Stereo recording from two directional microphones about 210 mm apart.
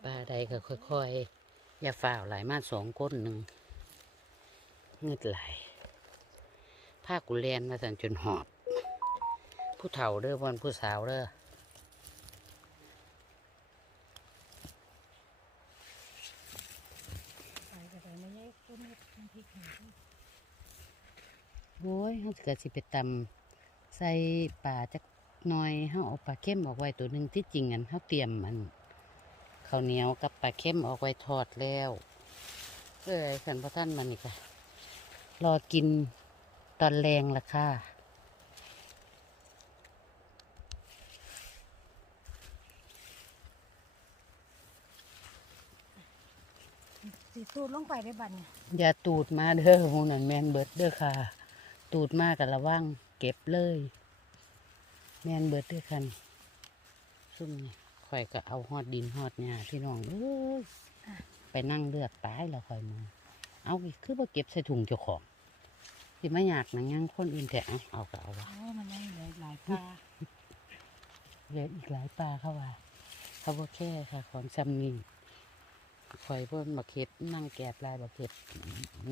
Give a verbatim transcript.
ปลาใดก็ค่อยๆอย่าฝ่าหลายมาสองก้นหนึ่งเงืดไหลผ้ากุเรียนมาสั่นจนหอบผู้เฒ่าเด้อวันผู้สาวเด้อโอ้ยเขาเกิดสิไปตำใส่ป่าจักหน่อยเขาเอาปลาเข้มออกไว้ตัวหนึ่งที่จริงอันเขาเตรียมมันข้าวเหนียวกับปลาเข้มออกไว้ทอดแล้วเอ้ยสันพระท่านมันอีกอะรอกินตอนแรงละค่ะสีตูดลงไปได้บัดเนี่ยอย่าตูดมาเด้อหูนันแมนเบิร์ดเด้อค่ะตูดมากกับระวังเก็บเลยแมนเบิร์ดเด้อคันซุ่มนี่ข่อยก็เอาหอดดินหอดหญ้าพี่น้องเอ้ยไปนั่งเลือกปลายแล้วข่อยมาเอาคือว่าเก็บใส่ถุงเจ้าของที่ไม่อยากนั่งยังคนอื่นแต่เอาเอาก็เอาวะมันได้หลายปลาเหลืออีกหลายปลาเข้าว่าเขาบอกแค่ค่ะของซัมนี่ข่อยเพิ่นมาเก็บนั่งแกะปลายมาเก็บ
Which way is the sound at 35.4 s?
35° left (ahead or behind).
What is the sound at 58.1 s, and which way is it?
Speech, 20° left (ahead or behind).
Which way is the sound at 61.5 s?
35° left (ahead or behind).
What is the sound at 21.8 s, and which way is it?
Speech, 35° left (ahead or behind).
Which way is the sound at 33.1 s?
15° left (ahead or behind).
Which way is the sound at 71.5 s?
30° left (ahead or behind).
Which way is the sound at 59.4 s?
35° left (ahead or behind).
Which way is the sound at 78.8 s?
55° left (ahead or behind).